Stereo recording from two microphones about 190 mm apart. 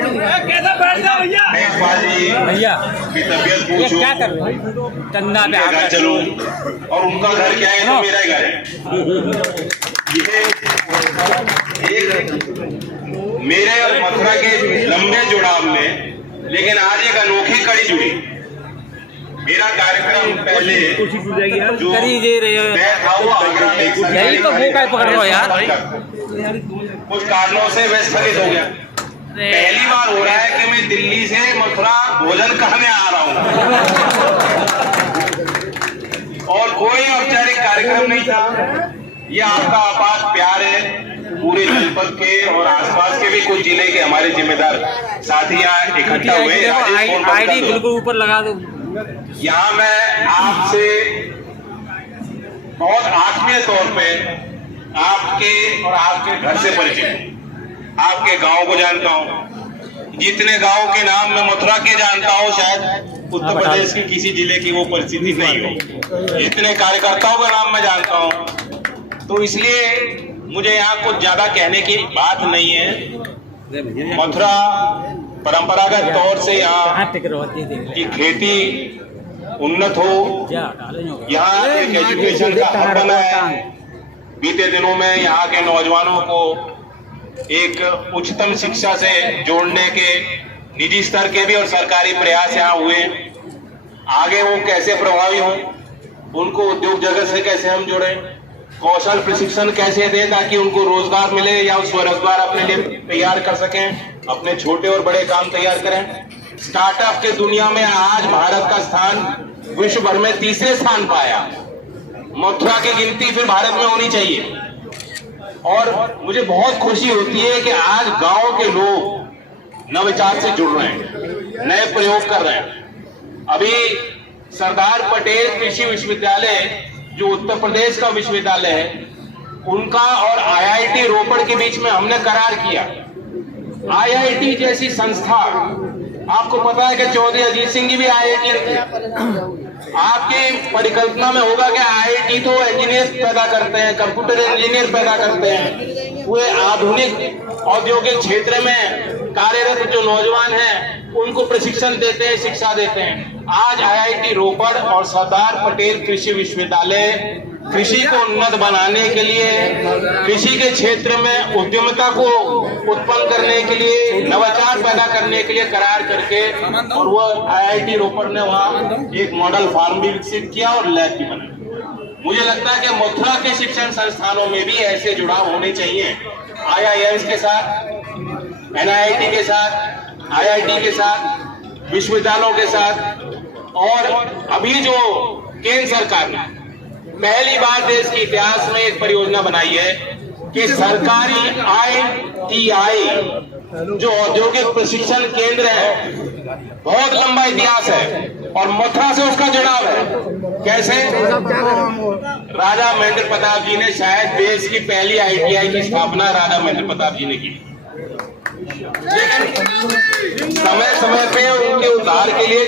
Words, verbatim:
भैया की तबीयत पूछो, क्या कर रहे हो? चंदा पे आकर चलो और उनका घर क्या है तो मेरा घर है। ये एक मेरे और मथुरा के लंबे जुड़ाव में लेकिन आज एक अनोखी कड़ी जुड़ी। मेरा कार्यक्रम पहले जो मैं था वो आगरा में तो वो क्या पकड़ रहा यार, कुछ कारणों से वह स्थगित हो गया। पहली बार हो रहा है कि मैं दिल्ली से मथुरा भोजन करने आ रहा हूँ और कोई औपचारिक कार्यक्रम नहीं था। ये आपका आपात प्यार है पूरे जनपद के और आसपास के भी कुछ जिले के हमारे जिम्मेदार साथी यहाँ इकट्ठा हुए। आईडी बिल्कुल ऊपर लगा दो। यहाँ मैं आपसे बहुत आत्मीय तौर पे आपके और आपके घर से परिचित हूँ, आपके गांव को जानता हूँ। जितने गांव के नाम मैं मथुरा के जानता हूँ शायद उत्तर प्रदेश के किसी जिले की वो परिस्थिति नहीं हो। जितने कार्यकर्ताओं का नाम मैं जानता हूँ, तो इसलिए मुझे यहाँ कुछ ज्यादा कहने की बात नहीं है। मथुरा परंपरागत तौर से यहाँ की खेती उन्नत हो, यहाँ एक एजुकेशन का हब बना है। बीते दिनों में यहाँ के नौजवानों को एक उच्चतम शिक्षा से जोड़ने के निजी स्तर के भी और सरकारी प्रयास यहाँ हुए। आगे वो कैसे प्रभावी हों, उनको उद्योग जगत से कैसे हम जोड़ें, कौशल प्रशिक्षण कैसे दें ताकि उनको रोजगार मिले या उस स्वरोजगार अपने लिए तैयार कर सकें, अपने छोटे और बड़े काम तैयार करें। स्टार्टअप के दुनिया में आज भारत का स्थान विश्व भर में तीसरे स्थान पाया। मथुरा की गिनती फिर भारत में होनी चाहिए। और मुझे बहुत खुशी होती है कि आज गांव के लोग नवाचार से जुड़ रहे हैं, नए प्रयोग कर रहे हैं। अभी सरदार पटेल कृषि विश्वविद्यालय जो उत्तर प्रदेश का विश्वविद्यालय है, उनका और आईआईटी रोपड़ के बीच में हमने करार किया। आईआईटी जैसी संस्था, आपको पता है कि चौधरी अजीत सिंह जी भी आईआईटी थे। आपकी परिकल्पना में होगा कि आईआईटी तो इंजीनियर पैदा करते हैं, कंप्यूटर इंजीनियर पैदा करते हैं, वे आधुनिक औद्योगिक क्षेत्र में कार्यरत जो नौजवान हैं उनको प्रशिक्षण देते हैं, शिक्षा देते हैं। आज आईआईटी रोपड़ और सरदार पटेल कृषि विश्वविद्यालय कृषि को उन्नत बनाने के लिए, कृषि के क्षेत्र में उद्यमिता को उत्पन्न करने के लिए, नवाचार पैदा करने के लिए करार करके, और वो आईआईटी रोपड़ ने वहाँ एक मॉडल फार्म भी विकसित किया और लैब भी बनाया। मुझे लगता है कि मथुरा के शिक्षण संस्थानों में भी ऐसे जुड़ाव होने चाहिए, आईआईएम्स के साथ, एनआईटी के साथ, आईआईटी के साथ, विश्वविद्यालयों के साथ। और अभी जो केंद्र सरकार ने पहली बार देश के इतिहास में एक परियोजना बनाई है कि सरकारी आईटीआई जो औद्योगिक प्रशिक्षण केंद्र है, बहुत लंबा इतिहास है और मथुरा से उसका जुड़ाव है। कैसे? राजा महेंद्र प्रताप जी ने शायद देश की पहली आईटीआई की स्थापना राजा महेंद्र प्रताप जी ने की, लेकिन समय समय पे उनके उद्धार के लिए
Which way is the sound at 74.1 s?
30° right (ahead or behind).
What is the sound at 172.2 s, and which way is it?
A man's voice, 30° right (ahead or behind).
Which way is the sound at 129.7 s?
25° right (ahead or behind).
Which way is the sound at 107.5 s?
30° right (ahead or behind).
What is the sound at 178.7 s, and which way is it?
A man's voice, 30° right (ahead or behind).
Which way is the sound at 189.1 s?
30° right (ahead or behind).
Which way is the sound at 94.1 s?
30° right (ahead or behind).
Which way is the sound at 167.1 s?
30° right (ahead or behind).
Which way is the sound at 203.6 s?
35° right (ahead or behind).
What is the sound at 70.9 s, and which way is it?
A man's voice, 30° right (ahead or behind).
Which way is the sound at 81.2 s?
30° right (ahead or behind).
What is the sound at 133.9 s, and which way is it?
A man's voice, 25° right (ahead or behind).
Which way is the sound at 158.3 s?
25° right (ahead or behind).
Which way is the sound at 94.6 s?
30° right (ahead or behind).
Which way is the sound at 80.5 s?
10° left (ahead or behind).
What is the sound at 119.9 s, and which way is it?
A man's voice, 25° right (ahead or behind).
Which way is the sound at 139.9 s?
25° right (ahead or behind).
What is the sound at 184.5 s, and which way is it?
A man's voice, 30° right (ahead or behind).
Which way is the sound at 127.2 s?
30° right (ahead or behind).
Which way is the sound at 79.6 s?
30° right (ahead or behind).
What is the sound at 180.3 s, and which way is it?
A man's voice, 30° right (ahead or behind).